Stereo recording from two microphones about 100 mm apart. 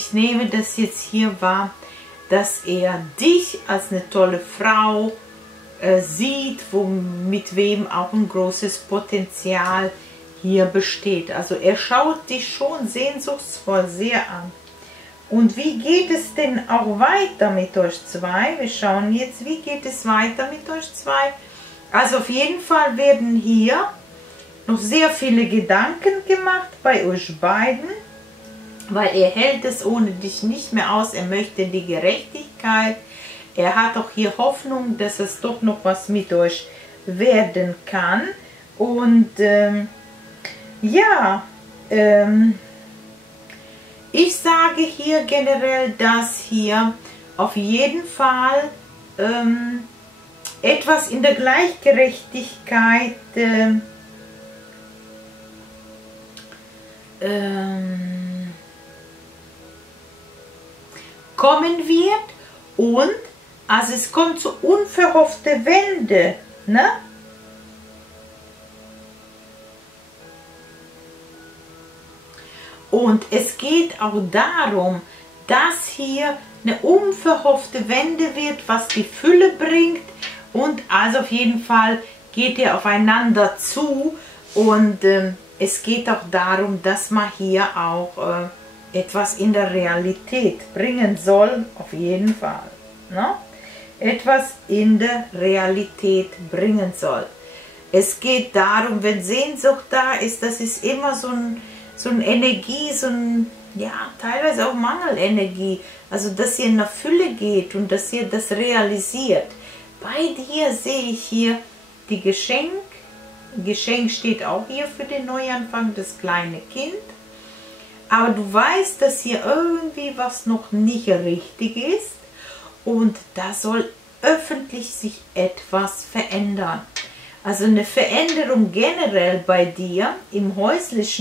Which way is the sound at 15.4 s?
15° left (ahead or behind).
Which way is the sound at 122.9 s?
20° left (ahead or behind).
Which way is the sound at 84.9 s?
20° left (ahead or behind).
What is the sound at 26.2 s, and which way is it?
Speech, 15° left (ahead or behind).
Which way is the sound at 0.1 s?
15° left (ahead or behind).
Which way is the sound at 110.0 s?
25° left (ahead or behind).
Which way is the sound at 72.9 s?
15° left (ahead or behind).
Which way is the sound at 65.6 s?
15° left (ahead or behind).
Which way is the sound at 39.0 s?
10° left (ahead or behind).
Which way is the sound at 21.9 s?
20° left (ahead or behind).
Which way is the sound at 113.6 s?
20° left (ahead or behind).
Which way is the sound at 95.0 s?
20° left (ahead or behind).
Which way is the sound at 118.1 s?
20° left (ahead or behind).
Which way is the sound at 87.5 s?
20° left (ahead or behind).